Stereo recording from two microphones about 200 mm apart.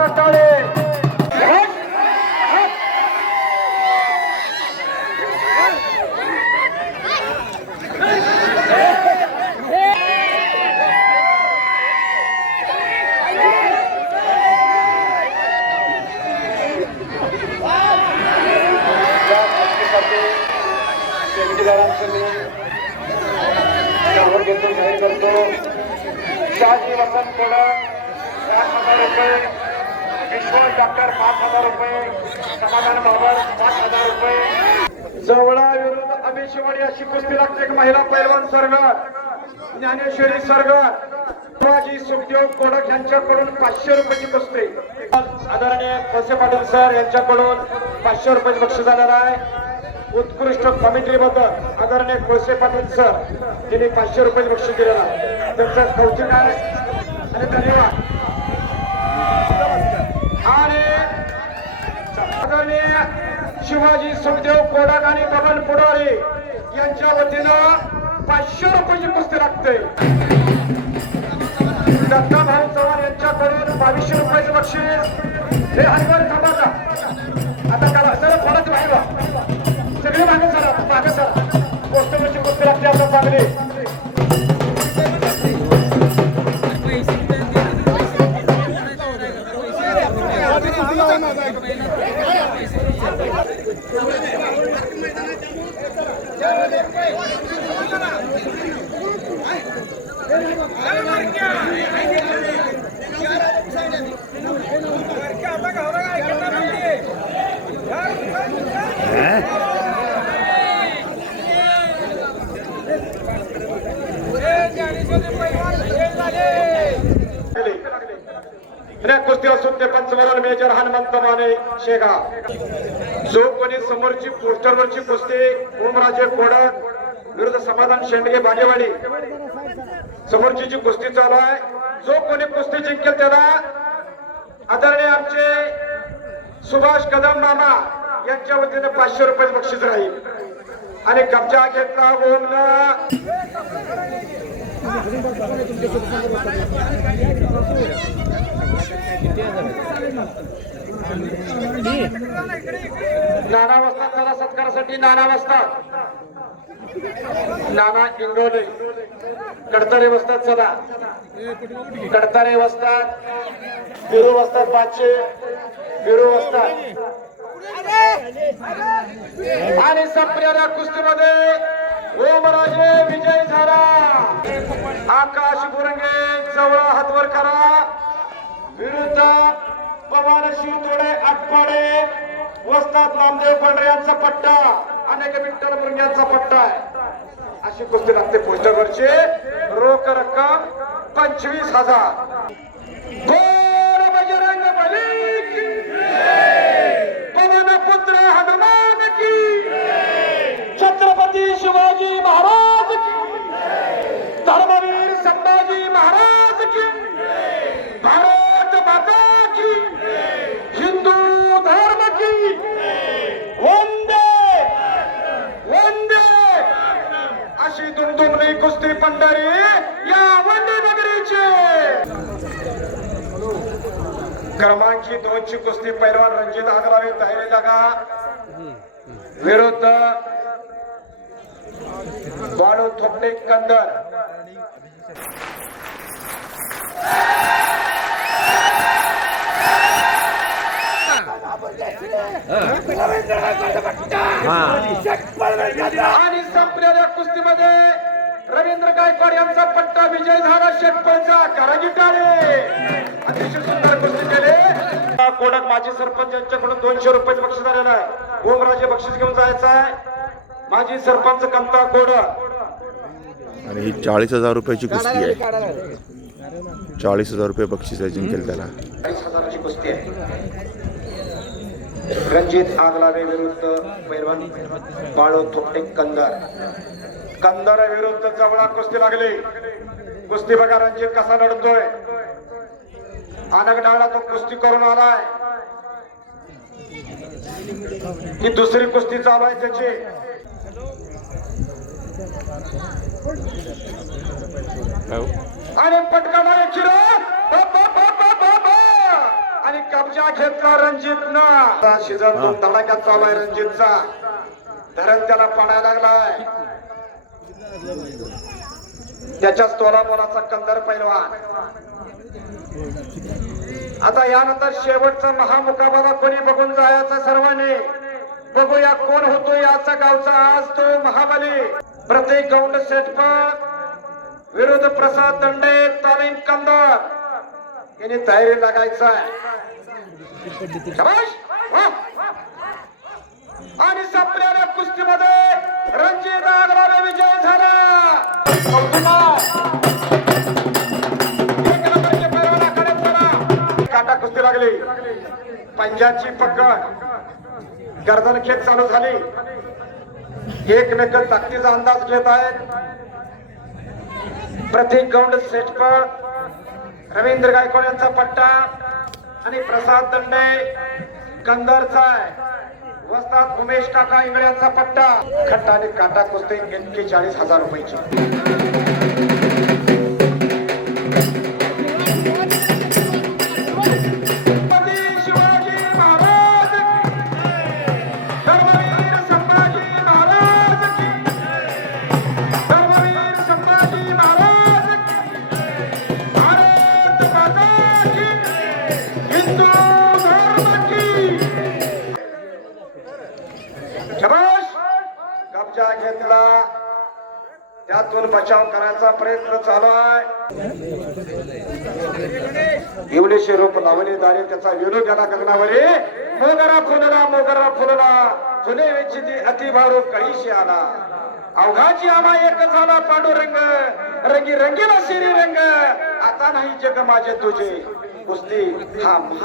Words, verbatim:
जाहीर करतो शहाजी वसंत कोडक पाच हजार रुपये, विश्वास डॉक्टर पाच हजार रुपये, समाधान बाबर पाच हजार रुपये. जवळा विरुद्ध अभिशिवाडी अशी कुस्ती लागते. महिला पैलवान सरगार ज्ञानेश्वरी सरगार शिवाजी सुखदेव कोडक यांच्याकडून पाचशे रुपयाची कुस्ती. आदरणीय कसे पाटील सर यांच्याकडून पाचशे रुपयाचे बक्षीस झालेलं आहे. उत्कृष्ट कॉमेंट्री बद्दल आदरणीय कोळसे पाटील सर त्यांनी पाचशे रुपये बक्षीस दिलेलं आहे. त्यांचं कौतुक आहे आणि धन्यवाद. आणि आदरणीय शिवाजी सुखदेव कोडक आणि बबन पुढारी यांच्या वतीनं पाचशे रुपयाची कुस्ती लागते. दत्ता भाऊ चव्हाण यांच्याकडून बावीसशे रुपयाचं बक्षीस. हे हरिवर थांबा आता करा सर थोडंच व्हायला सगळे मागे सर मागे सर गोष्टीची कुस्ती लागते आपण चांगली. कुस्ती असून ते पंचमरण मेजर हनुमंत माने शेगाव. जो कोणी समोरची पोस्टरवरची कुस्ती ओमराजे कोडक विरुद्ध समाधान शेंडगे बागेवाडी समोरची जी कुस्ती चालू आहे, जो कोणी कुस्ती जिंकेल त्याला आदरणीय आमचे सुभाष कदम मामा यांच्या वतीने पाचशे रुपये बक्षीस राहील. आणि कब्जा घेतला ओमनं. नाना वाजता चला सत्कारासाठी नाना वाजता नाना इंगोले कडतारे वस्तात चला कडतारे वस्तात बिरू वस्तात पाचशे बिरू वस्तात. आणि संपलेल्या कुस्तीमध्ये ओमराजे विजय झाला. आकाश बुरंगे जवळ हातवर करा विरुद्ध पवार शिवतोडे आटपाडे वस्तात नामदेव पांढरे यांचा पट्टा अनेक विठ्ठल बुरंगे यांचा पट्टा आहे. अशी कुस्ती लागते. पोस्टरवरची रोख रक्कम पंचवीस हजार. बोल बजरंग बली की पवन पुत्र हनुमान की छत्रपती शिवाजी महाराज की धर्मवीर संभाजी महाराज की भारत माता की हिंदू धर्म की वंदे वंदे. अशी दुमदुमली कुस्ती पंढरी या वंदे नगरीचे. क्रमांकी दोनची कुस्ती पैलवान रणजित आगरावे तयारी जागा. विरुद्ध बाळू थोपटे कंदर. आणि संपलेल्या कुस्तीमध्ये रवींद्र गायकवाड यांचा पट्टा विजय झाला. शेटपळचा करागिटाने अतिशय सुंदर कुस्ती केली. कोडक माजी सरपंच यांच्याकडून दोनशे रुपये बक्षीस आलेलं आहे. ओमराजे बक्षीस घेऊन जायचं आहे. माजी सरपंच कंता कोडक. आणि ही चाळीस हजार रुपयाची कुस्ती आहे. चाळीस हजार रुपये बक्षीस आहे जिंकेल त्याला. चाळीस हजाराची कुस्ती आहे. रणजित आगलावे विरुद्ध पैलवान बाळू थोपटे कंदर. कंदर विरुद्ध जवळा कुस्ती लागली. कुस्ती बघा रणजित कसा लढतोय. अनगडाळा तो कुस्ती करून आलाय. ही दुसरी कुस्ती चालू आहे त्याची. आणि पटका आणि कब्जा घेतला रणजितनं. सीझन दोन धडाक्यात चालू आहे रणजितचा. धरण त्याला पाडायला लागलाय. त्याच्याच तोला मोलाचा कंदर पैलवान. आता यानंतर शेवटचा महामुकाबला कोणी बघून जायचा सर्वांनी. बघूया कोण होतो याचा गावचा आज तो महाबली. प्रत्येक गौंड शेटपळ विरुद्ध प्रसाद दंडे तालीम कंदर यांनी तयारी लागायचा आहे. आणि संपलेल्या कुस्तीमध्ये रणजित आगलावे विजय झाला. काटा कुस्ती लागली. पंजाची पकड गर्दन खेच चालू झाली. एकमेक ताकदीचा अंदाज घेत आहेत. प्रतीक गौंड शेटपळ रवींद्र गायकवाड यांचा पट्टा आणि प्रसाद दंडे कंदरचा आहे. वस्ताद उमेश काका इंगळे यांचा पट्टा. खट्टा आणि काटा कुस्ती एक्केचाळीस हजार रुपयाची. घेतला त्यातून बचाव करायचा प्रयत्न चालू आहे. एवढेशे रोप लावले दारे त्याचा विनोद गेला गगनावरी. मोगरा फुलला मोगरा फुलला फुले वेची अति भारू कळीशी आला. अवघाची आमा एक झाला पांडुरंग रंगी रंगीला श्रीरंग. आता नाही जग माझे तुझे. कुस्ती हा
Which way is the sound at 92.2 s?
40° right (ahead or behind).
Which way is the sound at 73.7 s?
55° left (ahead or behind).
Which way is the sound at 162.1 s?
50° left (ahead or behind).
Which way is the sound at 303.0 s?
60° left (ahead or behind).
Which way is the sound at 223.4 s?
20° right (ahead or behind).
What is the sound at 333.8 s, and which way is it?
A man's voice, 60° left (ahead or behind).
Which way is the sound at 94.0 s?
55° left (ahead or behind).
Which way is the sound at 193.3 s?
60° left (ahead or behind).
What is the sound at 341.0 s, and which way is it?
Music, 15° left (ahead or behind).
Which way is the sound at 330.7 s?
55° left (ahead or behind).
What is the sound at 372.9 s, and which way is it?
Music, 40° right (ahead or behind).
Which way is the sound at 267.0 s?
5° left (ahead or behind).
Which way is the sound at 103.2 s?
60° left (ahead or behind).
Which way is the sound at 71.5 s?
55° left (ahead or behind).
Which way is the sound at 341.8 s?
60° left (ahead or behind).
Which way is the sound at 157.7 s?
55° left (ahead or behind).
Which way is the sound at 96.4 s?
55° left (ahead or behind).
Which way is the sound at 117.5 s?
65° left (ahead or behind).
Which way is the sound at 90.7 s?
65° left (ahead or behind).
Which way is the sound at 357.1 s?
60° left (ahead or behind).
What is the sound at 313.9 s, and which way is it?
A man's voice, 60° left (ahead or behind).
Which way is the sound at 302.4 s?
55° left (ahead or behind).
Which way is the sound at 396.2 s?
60° left (ahead or behind).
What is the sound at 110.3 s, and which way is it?
Run, 60° right (ahead or behind).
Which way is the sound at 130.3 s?
65° left (ahead or behind).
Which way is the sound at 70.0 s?
50° left (ahead or behind).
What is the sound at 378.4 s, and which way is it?
Music, 65° left (ahead or behind).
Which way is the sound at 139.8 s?
60° left (ahead or behind).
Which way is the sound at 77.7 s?
50° left (ahead or behind).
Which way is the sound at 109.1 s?
55° left (ahead or behind).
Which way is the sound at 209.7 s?
65° left (ahead or behind).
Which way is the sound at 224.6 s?
65° left (ahead or behind).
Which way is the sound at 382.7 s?
65° left (ahead or behind).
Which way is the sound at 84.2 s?
Centre (ahead or behind).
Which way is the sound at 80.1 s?
50° left (ahead or behind).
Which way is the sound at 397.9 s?
60° left (ahead or behind).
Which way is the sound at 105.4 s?
Centre (ahead or behind).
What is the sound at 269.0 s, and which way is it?
A man's voice, 65° left (ahead or behind).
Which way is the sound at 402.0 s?
55° left (ahead or behind).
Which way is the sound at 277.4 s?
65° left (ahead or behind).